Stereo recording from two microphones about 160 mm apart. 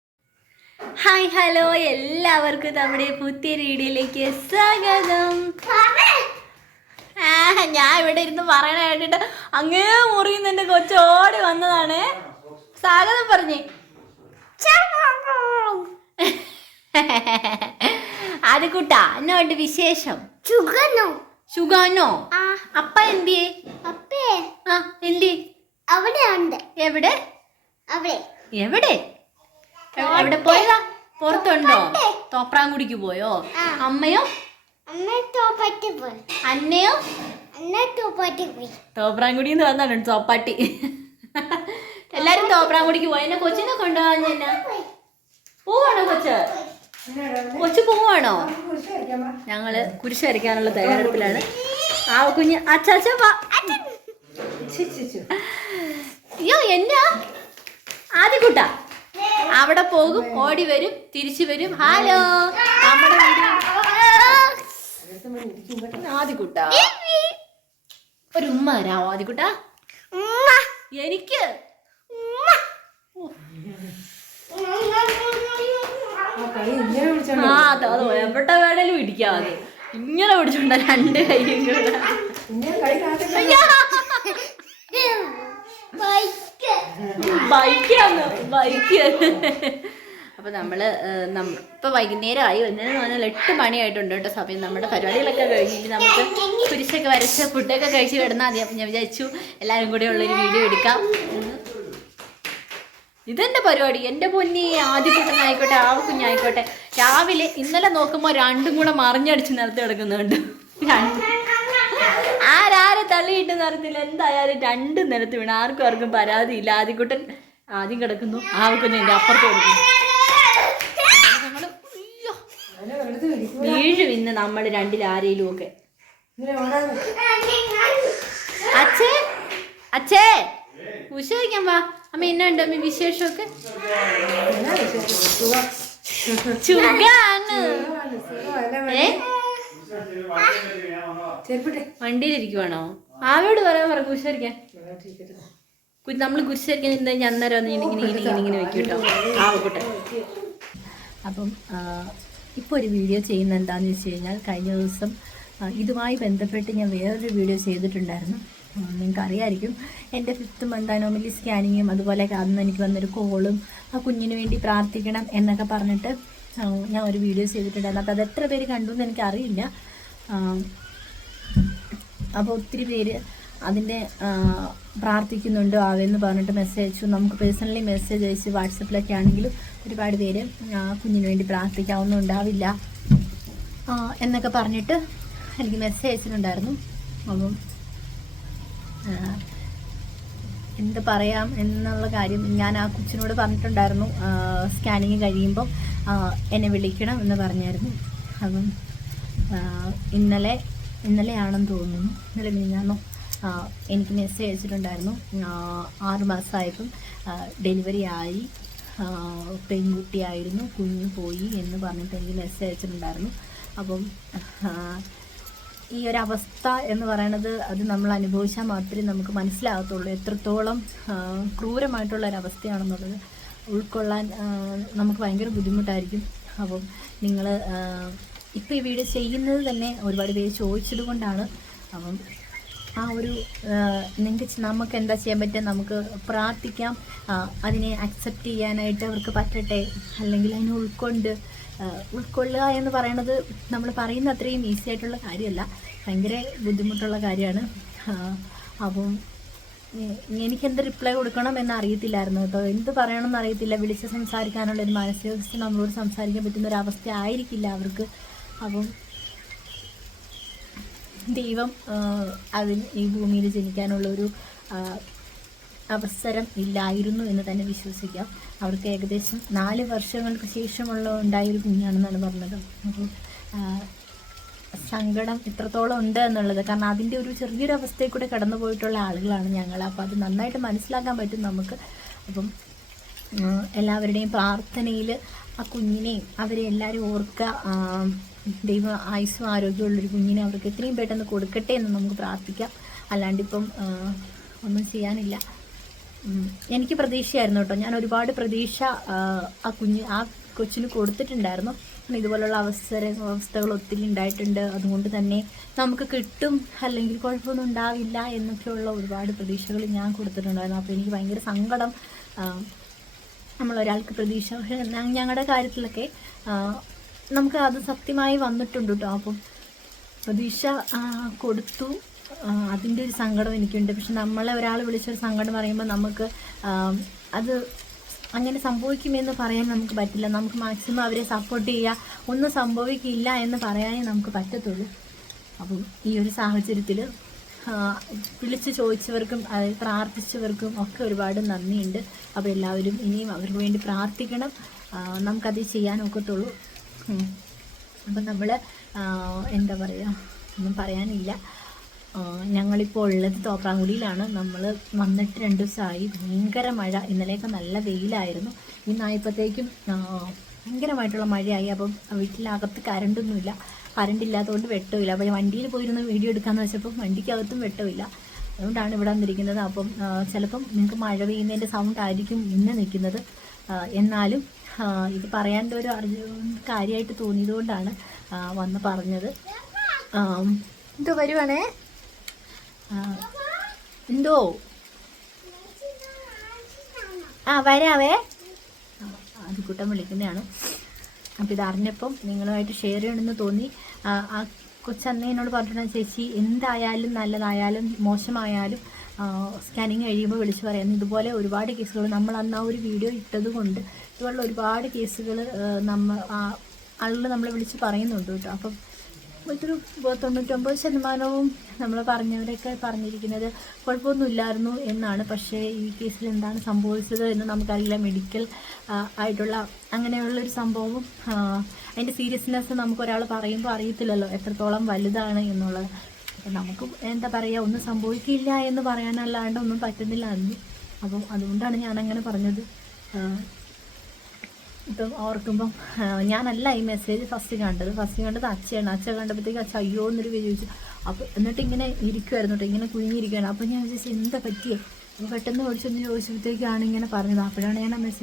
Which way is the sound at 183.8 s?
10° left (ahead or behind).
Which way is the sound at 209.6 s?
10° left (ahead or behind).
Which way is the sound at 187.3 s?
5° right (ahead or behind).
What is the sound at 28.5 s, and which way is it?
A woman's voice, 5° left (ahead or behind).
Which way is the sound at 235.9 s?
10° left (ahead or behind).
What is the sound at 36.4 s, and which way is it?
A woman's voice, 5° right (ahead or behind).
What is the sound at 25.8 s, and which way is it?
A child's voice, 25° left (ahead or behind).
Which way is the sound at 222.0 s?
5° left (ahead or behind).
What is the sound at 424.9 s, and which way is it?
Speech, 10° left (ahead or behind).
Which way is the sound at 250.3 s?
10° left (ahead or behind).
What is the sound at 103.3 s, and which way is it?
A woman's voice, centre (ahead or behind).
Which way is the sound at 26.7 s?
5° left (ahead or behind).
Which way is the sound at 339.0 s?
10° left (ahead or behind).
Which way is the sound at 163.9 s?
15° left (ahead or behind).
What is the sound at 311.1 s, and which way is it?
Speech, 5° left (ahead or behind).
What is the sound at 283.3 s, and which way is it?
Speech, 15° left (ahead or behind).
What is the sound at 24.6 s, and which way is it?
Child singing, 5° left (ahead or behind).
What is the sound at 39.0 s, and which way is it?
A woman's voice, 5° right (ahead or behind).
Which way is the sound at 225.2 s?
10° left (ahead or behind).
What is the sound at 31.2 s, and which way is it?
A woman's voice, 10° right (ahead or behind).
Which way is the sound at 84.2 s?
25° left (ahead or behind).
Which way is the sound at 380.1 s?
10° left (ahead or behind).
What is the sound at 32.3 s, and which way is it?
A woman's voice, 5° right (ahead or behind).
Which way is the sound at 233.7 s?
10° left (ahead or behind).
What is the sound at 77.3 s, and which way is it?
A woman's voice, centre (ahead or behind).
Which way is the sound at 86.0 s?
40° left (ahead or behind).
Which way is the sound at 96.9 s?
Centre (ahead or behind).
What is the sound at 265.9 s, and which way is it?
Speech, 10° left (ahead or behind).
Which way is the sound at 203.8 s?
10° left (ahead or behind).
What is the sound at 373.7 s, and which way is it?
Speech, 10° left (ahead or behind).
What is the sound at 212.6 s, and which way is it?
Speech, 10° left (ahead or behind).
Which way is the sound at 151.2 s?
10° left (ahead or behind).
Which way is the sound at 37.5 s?
20° left (ahead or behind).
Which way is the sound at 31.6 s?
15° left (ahead or behind).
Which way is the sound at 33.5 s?
25° left (ahead or behind).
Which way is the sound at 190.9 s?
10° left (ahead or behind).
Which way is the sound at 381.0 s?
5° right (ahead or behind).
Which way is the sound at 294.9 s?
10° left (ahead or behind).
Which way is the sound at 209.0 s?
5° right (ahead or behind).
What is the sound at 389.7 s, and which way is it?
Speech, 10° left (ahead or behind).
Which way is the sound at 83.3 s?
15° right (ahead or behind).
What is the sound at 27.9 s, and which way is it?
A child's voice, 25° left (ahead or behind).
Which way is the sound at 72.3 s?
5° right (ahead or behind).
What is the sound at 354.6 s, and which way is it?
Speech, 15° left (ahead or behind).